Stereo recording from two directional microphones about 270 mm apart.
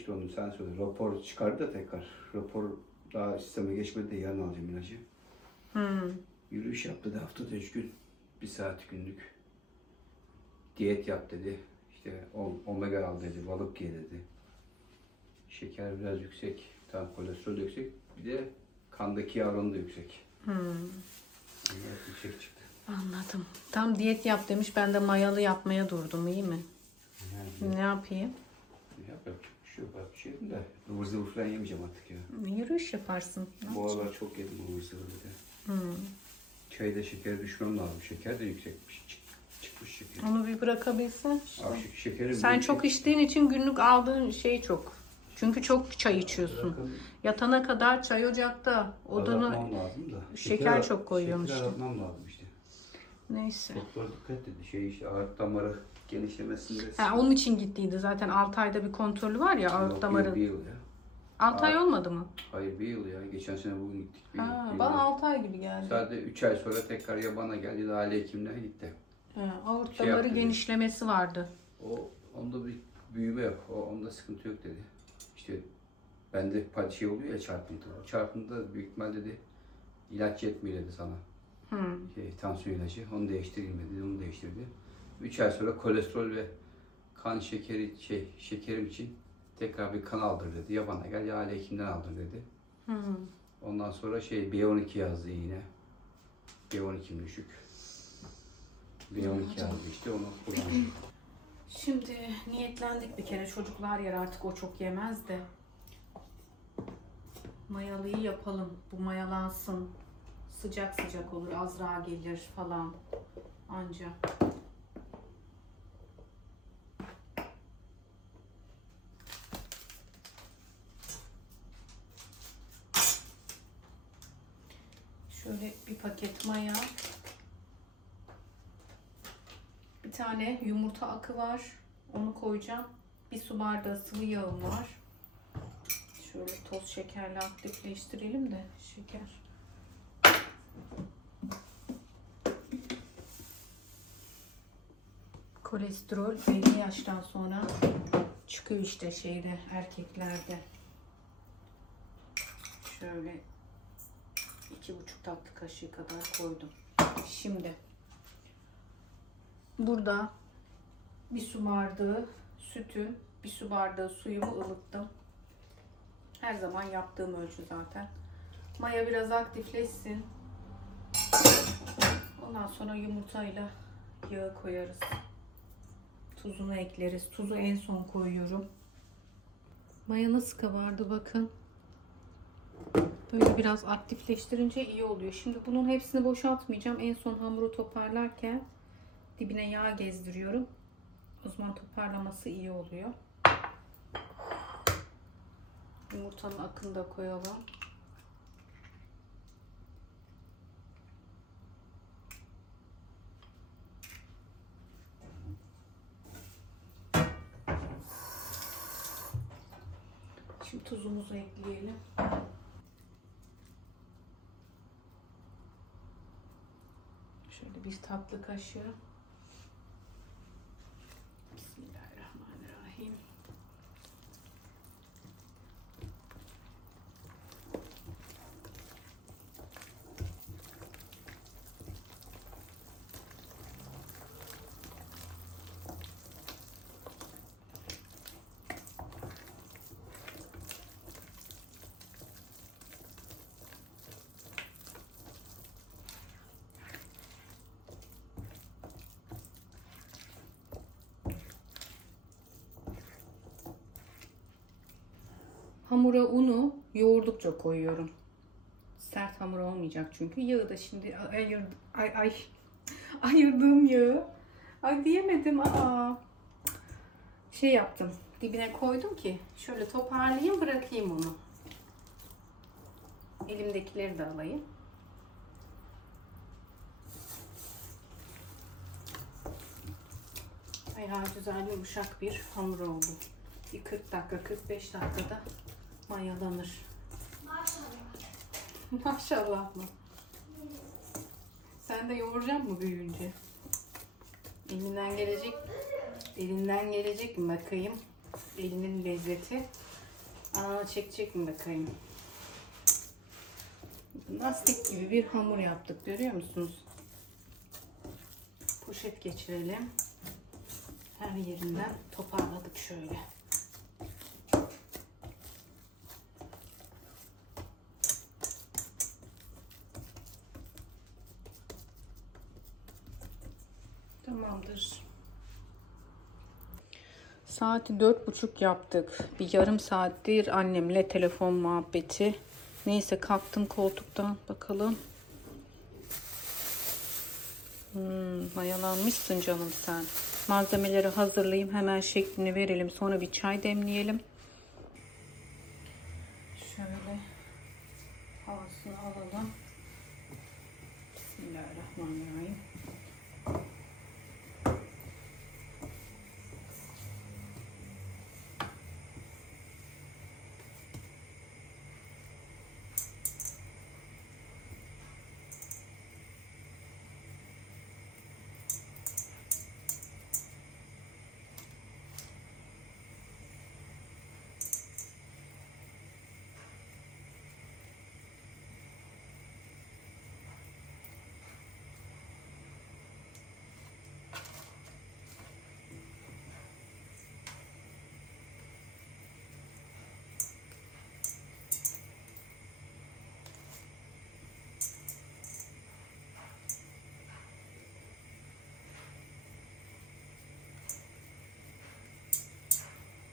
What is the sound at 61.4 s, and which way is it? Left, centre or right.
Speech, centre.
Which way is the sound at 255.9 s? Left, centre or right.
Right.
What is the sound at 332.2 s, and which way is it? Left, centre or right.
Speech, centre.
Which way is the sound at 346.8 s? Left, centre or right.
Left.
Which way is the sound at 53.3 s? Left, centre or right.
Centre.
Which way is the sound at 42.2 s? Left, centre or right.
Centre.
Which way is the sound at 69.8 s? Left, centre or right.
Centre.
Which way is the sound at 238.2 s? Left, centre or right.
Centre.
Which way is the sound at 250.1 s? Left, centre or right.
Centre.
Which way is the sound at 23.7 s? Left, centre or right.
Centre.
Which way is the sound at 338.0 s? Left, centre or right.
Centre.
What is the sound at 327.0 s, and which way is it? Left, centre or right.
Speech, centre.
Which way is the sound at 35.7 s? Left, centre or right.
Centre.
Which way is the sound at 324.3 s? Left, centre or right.
Right.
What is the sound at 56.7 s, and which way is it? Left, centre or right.
Speech, centre.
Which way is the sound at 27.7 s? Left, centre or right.
Centre.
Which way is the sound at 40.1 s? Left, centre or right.
Centre.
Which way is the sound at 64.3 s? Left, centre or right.
Centre.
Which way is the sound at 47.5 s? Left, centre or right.
Centre.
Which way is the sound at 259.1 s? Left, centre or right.
Right.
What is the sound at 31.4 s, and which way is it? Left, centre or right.
Speech, centre.